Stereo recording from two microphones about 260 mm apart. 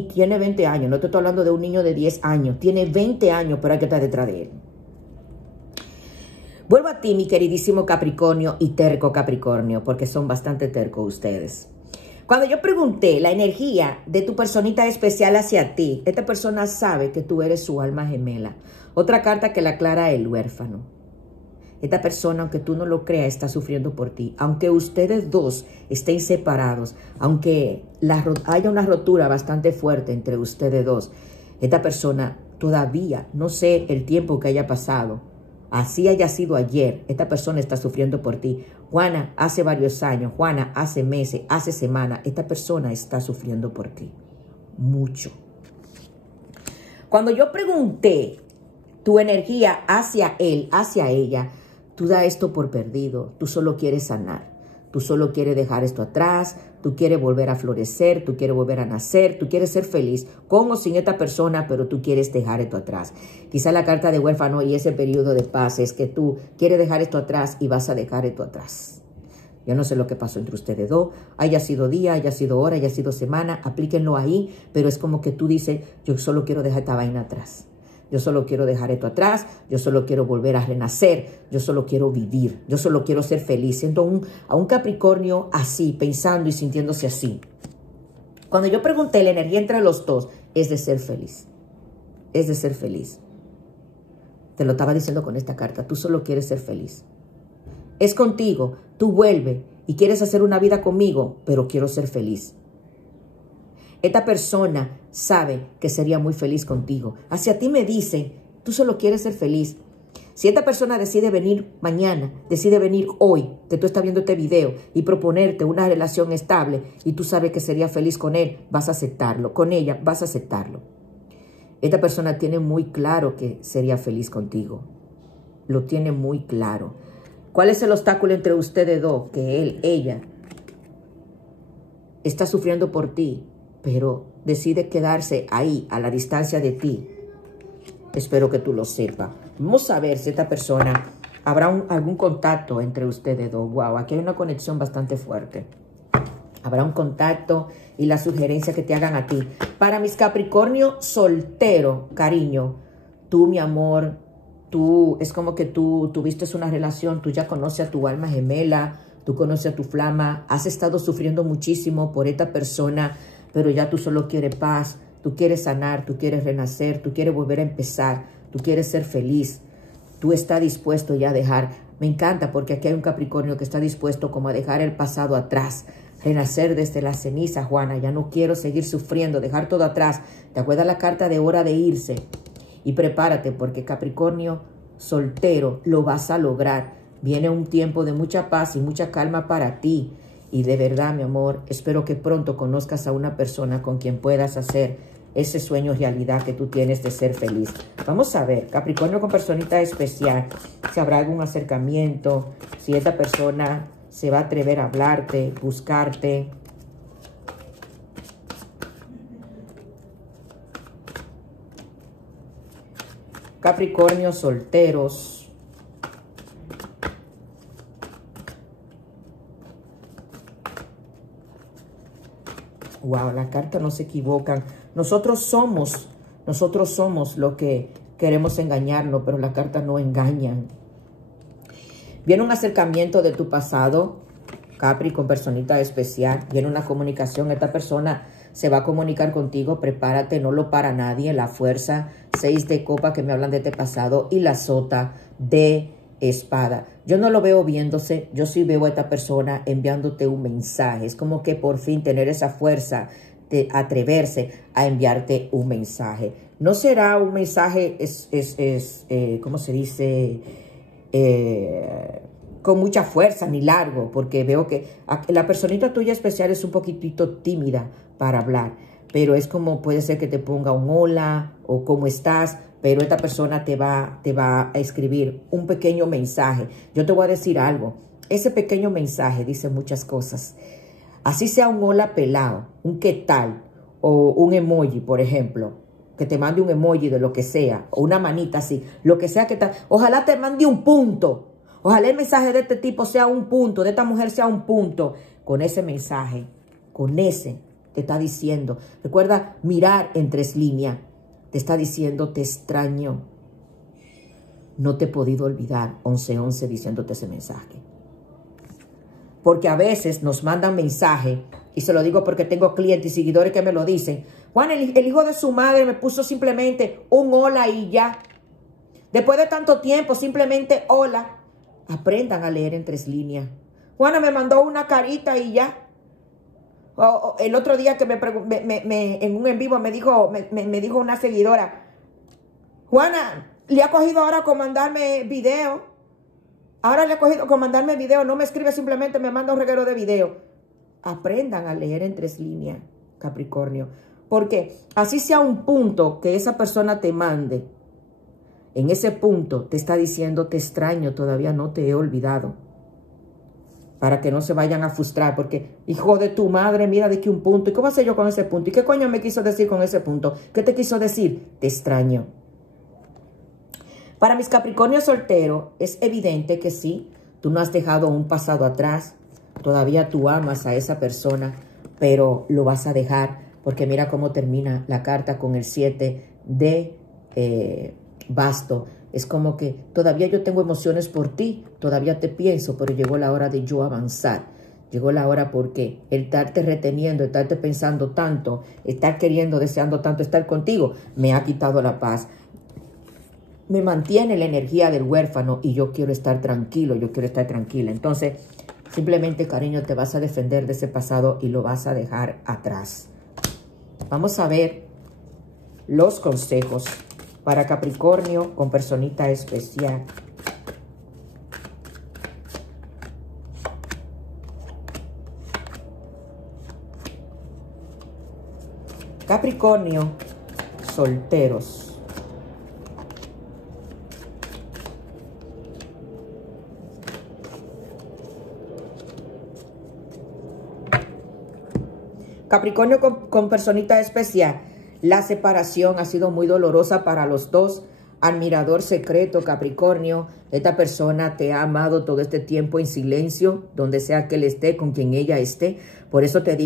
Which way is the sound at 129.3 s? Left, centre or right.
Right.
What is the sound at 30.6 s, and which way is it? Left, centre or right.
Speech, right.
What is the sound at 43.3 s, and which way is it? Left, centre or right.
Speech, right.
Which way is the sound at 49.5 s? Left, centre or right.
Centre.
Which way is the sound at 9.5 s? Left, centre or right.
Centre.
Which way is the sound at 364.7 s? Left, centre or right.
Right.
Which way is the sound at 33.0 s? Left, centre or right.
Centre.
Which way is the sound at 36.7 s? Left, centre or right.
Right.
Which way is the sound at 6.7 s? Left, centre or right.
Right.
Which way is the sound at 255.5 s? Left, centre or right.
Right.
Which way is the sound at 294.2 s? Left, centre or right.
Centre.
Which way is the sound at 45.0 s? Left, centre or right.
Right.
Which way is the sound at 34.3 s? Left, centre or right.
Right.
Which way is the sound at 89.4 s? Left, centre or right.
Centre.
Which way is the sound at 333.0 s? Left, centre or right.
Centre.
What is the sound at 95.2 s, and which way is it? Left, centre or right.
A woman's voice, centre.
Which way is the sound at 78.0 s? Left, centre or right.
Centre.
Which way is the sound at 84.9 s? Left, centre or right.
Right.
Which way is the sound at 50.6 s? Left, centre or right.
Centre.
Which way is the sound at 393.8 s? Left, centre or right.
Right.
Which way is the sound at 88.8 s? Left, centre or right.
Right.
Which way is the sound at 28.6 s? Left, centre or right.
Centre.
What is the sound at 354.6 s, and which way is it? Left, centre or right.
A woman's voice, centre.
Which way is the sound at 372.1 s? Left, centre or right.
Right.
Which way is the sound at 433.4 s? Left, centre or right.
Centre.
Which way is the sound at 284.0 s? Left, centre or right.
Right.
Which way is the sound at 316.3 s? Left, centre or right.
Right.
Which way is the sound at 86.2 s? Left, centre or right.
Right.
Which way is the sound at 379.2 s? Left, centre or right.
Centre.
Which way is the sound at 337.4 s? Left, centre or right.
Centre.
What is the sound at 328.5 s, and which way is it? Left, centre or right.
A woman's voice, centre.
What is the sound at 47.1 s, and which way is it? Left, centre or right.
A woman's voice, centre.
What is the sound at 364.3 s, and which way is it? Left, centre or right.
A woman's voice, centre.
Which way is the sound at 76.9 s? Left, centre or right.
Right.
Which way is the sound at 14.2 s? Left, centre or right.
Centre.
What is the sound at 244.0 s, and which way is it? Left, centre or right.
Speech, right.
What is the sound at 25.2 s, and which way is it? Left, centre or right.
Speech, right.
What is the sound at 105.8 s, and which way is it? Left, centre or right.
A woman's voice, centre.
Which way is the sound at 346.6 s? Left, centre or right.
Centre.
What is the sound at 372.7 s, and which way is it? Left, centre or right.
A woman's voice, centre.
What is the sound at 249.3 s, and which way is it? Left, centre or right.
Speech, right.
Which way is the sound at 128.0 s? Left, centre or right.
Centre.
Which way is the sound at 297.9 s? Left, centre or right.
Centre.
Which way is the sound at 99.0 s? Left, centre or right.
Right.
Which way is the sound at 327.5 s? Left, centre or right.
Right.